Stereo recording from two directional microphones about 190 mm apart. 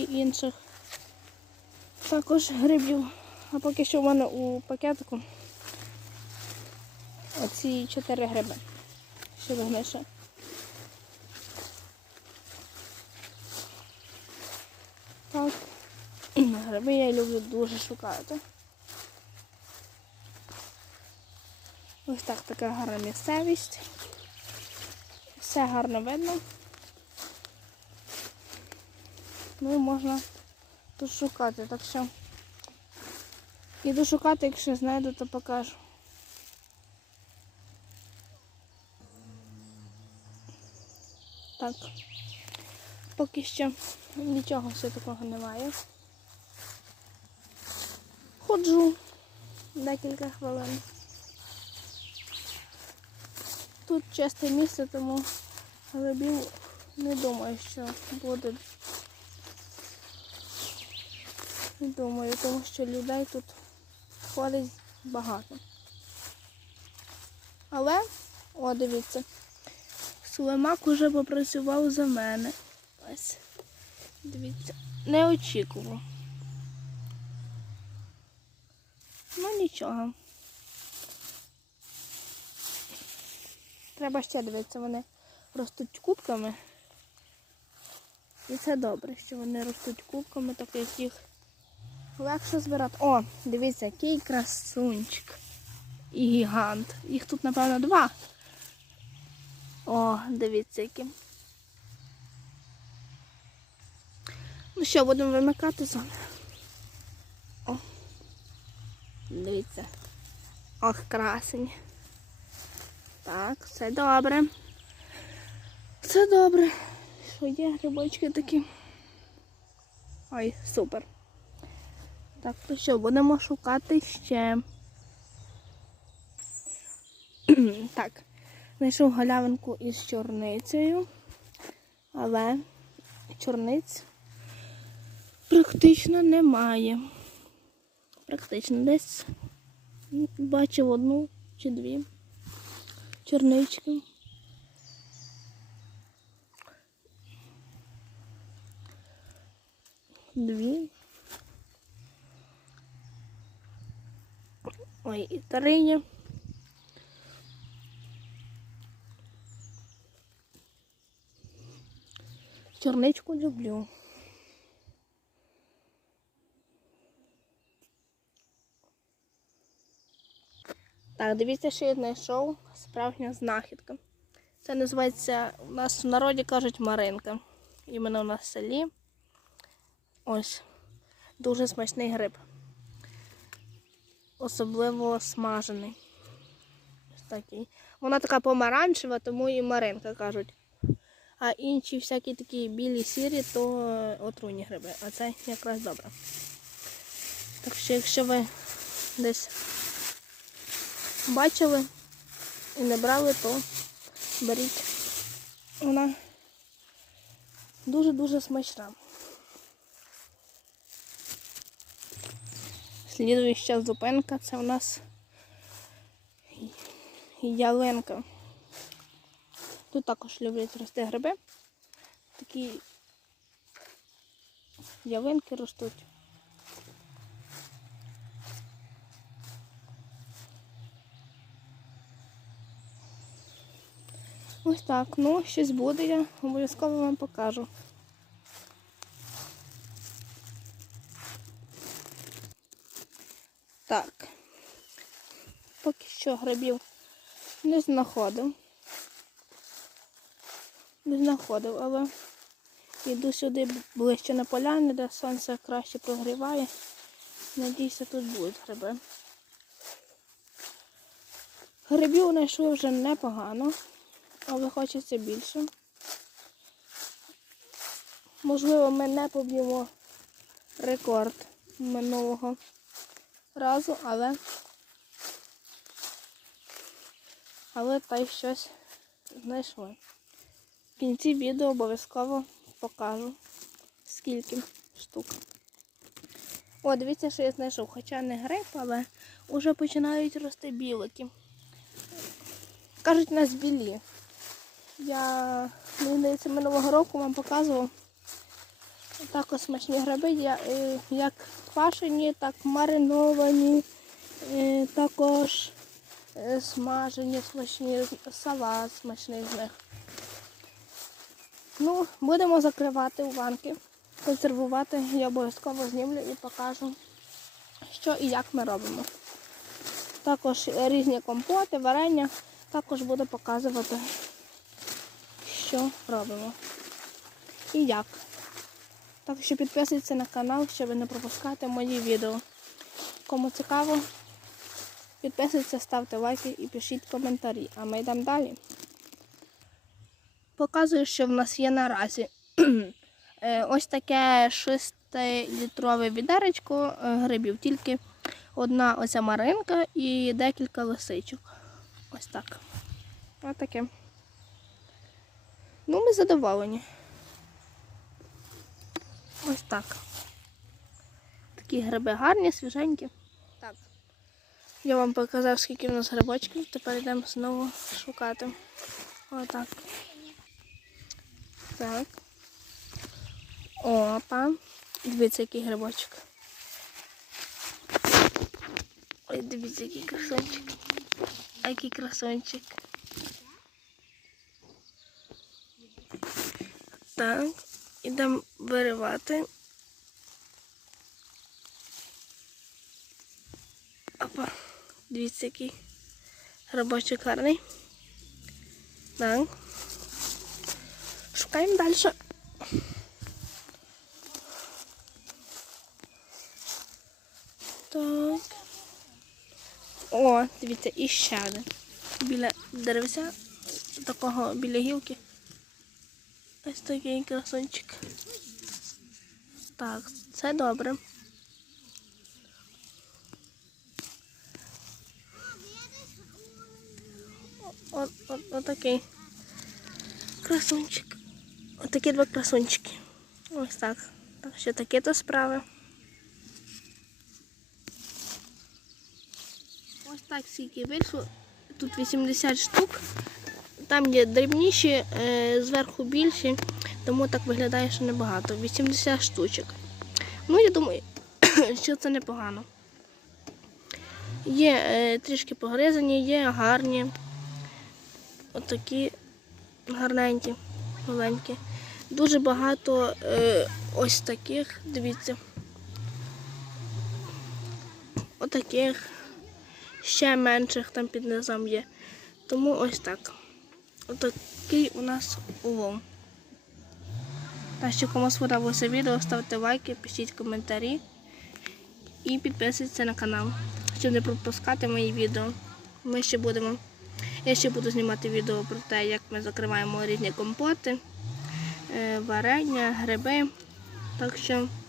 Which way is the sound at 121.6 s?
20° right (ahead or behind).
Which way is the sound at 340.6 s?
5° left (ahead or behind).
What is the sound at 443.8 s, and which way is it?
Speech, 5° right (ahead or behind).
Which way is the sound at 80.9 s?
25° right (ahead or behind).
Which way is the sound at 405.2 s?
Centre (ahead or behind).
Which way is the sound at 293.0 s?
Centre (ahead or behind).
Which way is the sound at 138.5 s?
45° right (ahead or behind).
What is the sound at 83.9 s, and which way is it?
Speech, 15° right (ahead or behind).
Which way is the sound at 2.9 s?
5° left (ahead or behind).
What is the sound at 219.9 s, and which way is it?
Speech, 25° left (ahead or behind).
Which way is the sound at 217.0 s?
20° left (ahead or behind).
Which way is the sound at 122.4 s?
25° right (ahead or behind).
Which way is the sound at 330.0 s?
15° left (ahead or behind).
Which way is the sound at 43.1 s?
Centre (ahead or behind).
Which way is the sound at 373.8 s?
15° left (ahead or behind).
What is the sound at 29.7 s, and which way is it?
Speech, 25° left (ahead or behind).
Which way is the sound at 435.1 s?
10° left (ahead or behind).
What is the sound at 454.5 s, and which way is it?
Speech, centre (ahead or behind).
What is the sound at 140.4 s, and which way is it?
Speech, 40° right (ahead or behind).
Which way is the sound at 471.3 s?
5° left (ahead or behind).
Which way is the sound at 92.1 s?
15° right (ahead or behind).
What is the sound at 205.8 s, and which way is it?
Speech, 40° left (ahead or behind).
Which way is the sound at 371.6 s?
10° left (ahead or behind).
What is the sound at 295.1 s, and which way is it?
Speech, 20° left (ahead or behind).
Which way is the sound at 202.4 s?
15° left (ahead or behind).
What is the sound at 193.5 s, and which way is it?
Speech, 40° left (ahead or behind).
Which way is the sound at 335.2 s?
20° left (ahead or behind).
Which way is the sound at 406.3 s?
15° right (ahead or behind).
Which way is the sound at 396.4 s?
Centre (ahead or behind).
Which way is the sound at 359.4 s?
10° right (ahead or behind).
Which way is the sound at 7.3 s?
20° left (ahead or behind).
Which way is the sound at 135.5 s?
35° right (ahead or behind).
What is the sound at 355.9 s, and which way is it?
Speech, centre (ahead or behind).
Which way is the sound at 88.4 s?
15° right (ahead or behind).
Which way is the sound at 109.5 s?
25° right (ahead or behind).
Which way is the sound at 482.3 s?
Centre (ahead or behind).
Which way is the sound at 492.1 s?
5° left (ahead or behind).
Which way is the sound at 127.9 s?
5° right (ahead or behind).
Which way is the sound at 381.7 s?
Centre (ahead or behind).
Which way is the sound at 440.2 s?
10° left (ahead or behind).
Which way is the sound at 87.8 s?
25° right (ahead or behind).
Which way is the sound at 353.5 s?
5° right (ahead or behind).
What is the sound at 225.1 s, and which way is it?
Speech, 25° left (ahead or behind).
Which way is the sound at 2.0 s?
15° left (ahead or behind).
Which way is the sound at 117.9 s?
20° left (ahead or behind).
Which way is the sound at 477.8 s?
5° right (ahead or behind).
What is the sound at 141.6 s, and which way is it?
Speech, 30° right (ahead or behind).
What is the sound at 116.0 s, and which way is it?
Speech, 20° left (ahead or behind).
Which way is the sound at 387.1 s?
5° right (ahead or behind).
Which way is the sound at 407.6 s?
Centre (ahead or behind).